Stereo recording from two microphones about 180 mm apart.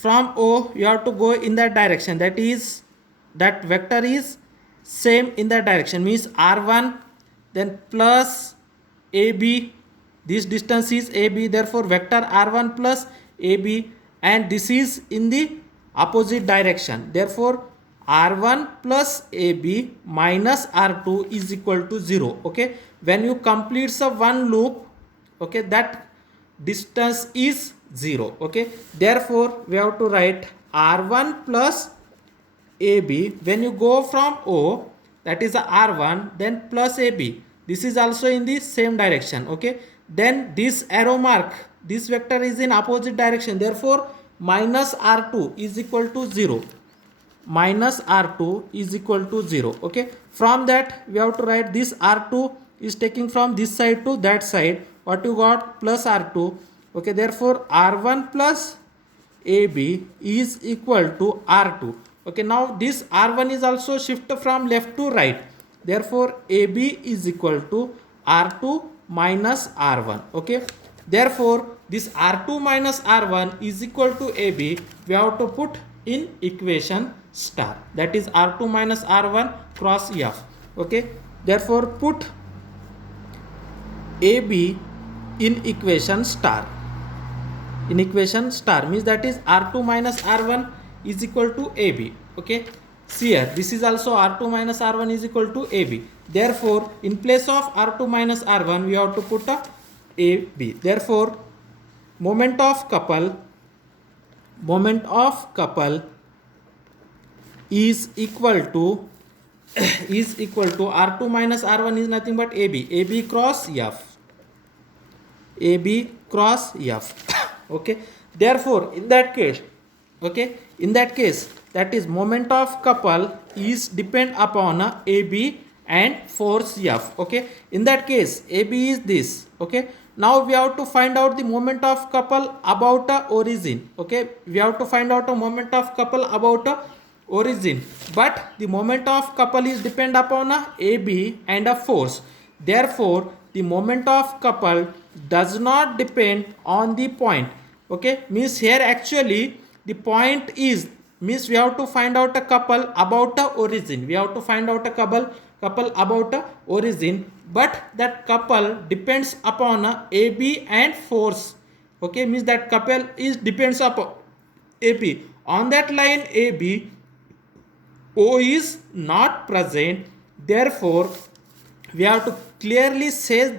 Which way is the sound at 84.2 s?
30° right (ahead or behind).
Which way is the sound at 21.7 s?
35° right (ahead or behind).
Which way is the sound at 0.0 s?
45° right (ahead or behind).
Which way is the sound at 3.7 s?
40° right (ahead or behind).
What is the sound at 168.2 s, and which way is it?
Speech, 40° right (ahead or behind).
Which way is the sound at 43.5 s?
40° right (ahead or behind).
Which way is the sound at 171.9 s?
40° right (ahead or behind).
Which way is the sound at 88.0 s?
25° right (ahead or behind).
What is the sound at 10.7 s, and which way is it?
A woman's voice, 35° right (ahead or behind).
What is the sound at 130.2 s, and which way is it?
Speech, 35° right (ahead or behind).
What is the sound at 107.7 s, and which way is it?
Speech, 35° right (ahead or behind).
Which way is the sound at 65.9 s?
30° right (ahead or behind).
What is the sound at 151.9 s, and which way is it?
Speech, 35° right (ahead or behind).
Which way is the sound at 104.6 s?
30° right (ahead or behind).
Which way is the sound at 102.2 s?
40° right (ahead or behind).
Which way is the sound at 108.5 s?
35° right (ahead or behind).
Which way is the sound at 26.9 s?
35° right (ahead or behind).